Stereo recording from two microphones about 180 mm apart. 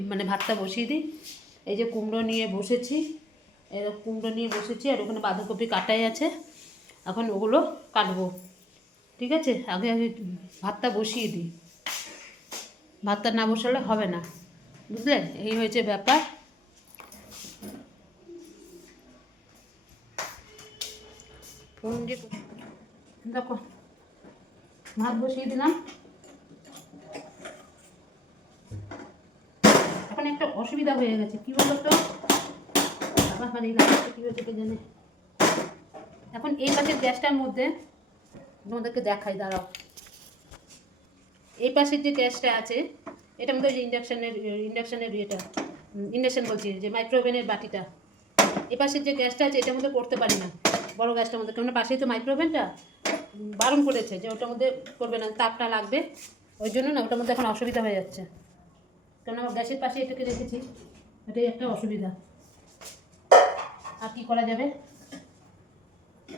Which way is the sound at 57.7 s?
5° right (ahead or behind).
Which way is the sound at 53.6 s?
10° right (ahead or behind).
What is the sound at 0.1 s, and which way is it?
A woman's voice, centre (ahead or behind).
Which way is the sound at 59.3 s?
15° right (ahead or behind).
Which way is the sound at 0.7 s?
10° right (ahead or behind).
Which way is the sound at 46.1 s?
50° right (ahead or behind).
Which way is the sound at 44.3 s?
50° right (ahead or behind).